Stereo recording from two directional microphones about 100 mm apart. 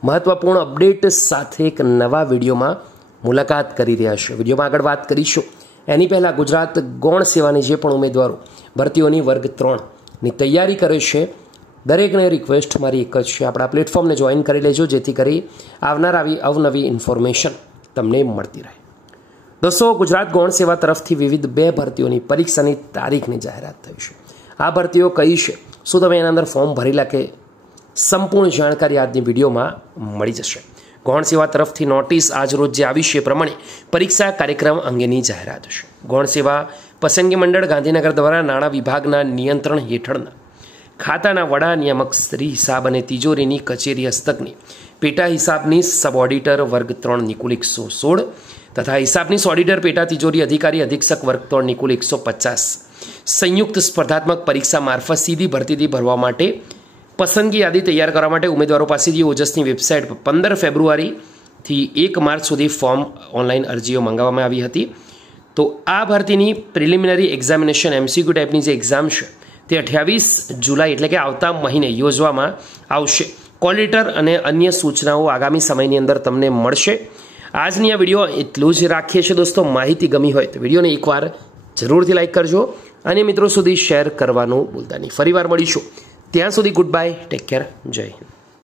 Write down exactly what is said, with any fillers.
મહત્વપૂર્ણ અપડેટ સાથે એક નવા વિડીયોમાં મુલાકાત કરી રહ્યા છે। વિડીયોમાં આગળ વાત કરીશું એની પહેલાં ગુજરાત ગૌણ સેવાની જે પણ ઉમેદવારો ભરતીઓની વર્ગ ત્રણની તૈયારી કરે છે દરેકને રિક્વેસ્ટ મારી એક જ છે, આપણા પ્લેટફોર્મને જોઈન કરી લેજો જેથી કરી આવનાર આવી અવનવી ઇન્ફોર્મેશન તમને મળતી રહે। દોસ્તો, ગુજરાત ગૌણ સેવા તરફથી વિવિધ બે ભરતીઓની પરીક્ષાની તારીખની જાહેરાત થઈ છે। આ ભરતીઓ કઈ છે, શું તમે એના અંદર ફોર્મ ભરેલા કે સંપૂર્ણ જાણકારી આજની વિડીયોમાં મળી જશે। ગૌણ સેવા તરફથી નોટિસ આજરોજ જે આવી છે એ પ્રમાણે પરીક્ષા કાર્યક્રમ અંગેની જાહેરાત છે। ગૌણ સેવા પસંદગી મંડળ ગાંધીનગર દ્વારા નાણાં વિભાગના નિયંત્રણ હેઠળના ખાતાના વડા નિયામક શ્રી હિસાબ અને તિજોરીની કચેરી હસ્તકની પેટા હિસાબની સબ ઓડિટર વર્ગ ત્રણની કુલ એકસો સોળ તથા હિસાબની ઓડિટર પેટા તિજોરી અધિકારી અધિક્ષક વર્ગ ત્રણની કુલ એકસો પચાસ સંયુક્ત સ્પર્ધાત્મક પરીક્ષા મારફત સીધી ભરતીથી ભરવા માટે પસંદગી યાદી તૈયાર કરવા માટે ઉમેદવારો પાસેથી ઓજસની વેબસાઇટ પર પંદર ફેબ્રુઆરીથી એક માર્ચ સુધી ફોર્મ ઓનલાઈન અરજીઓ મંગાવવામાં આવી હતી। તો આ ભરતીની પ્રિલિમિનરી એક્ઝામિનેશન એમસીક્યુ ટાઈપની જે એક્ઝામ છે તે અઠ્યાવીસ જુલાઈ એટલે કે આવતા મહિને યોજવામાં આવશે। કોલ લેટર અને અન્ય સૂચનાઓ આગામી સમયની અંદર તમને મળશે। આજની આ વિડીયો એટલું જ રાખીએ છીએ દોસ્તો। માહિતી ગમી હોય તો વિડીયોને એકવાર જરૂરથી લાઈક કરજો અને મિત્રો સુધી શેર કરવાનું ભૂલતા નહીં। ફરીવાર મળીશું, ત્યાં સુધી ગુડ બાય, ટેક કેર, જય હિન્દ।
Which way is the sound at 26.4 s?
35° left (ahead or behind).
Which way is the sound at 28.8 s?
40° left (ahead or behind).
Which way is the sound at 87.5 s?
20° left (ahead or behind).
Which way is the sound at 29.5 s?
20° left (ahead or behind).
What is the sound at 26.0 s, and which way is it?
Speech, 25° left (ahead or behind).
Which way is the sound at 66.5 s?
5° right (ahead or behind).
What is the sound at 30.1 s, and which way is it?
Speech, centre (ahead or behind).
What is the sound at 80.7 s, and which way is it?
Speech, 45° right (ahead or behind).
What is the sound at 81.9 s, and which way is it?
Speech, 35° right (ahead or behind).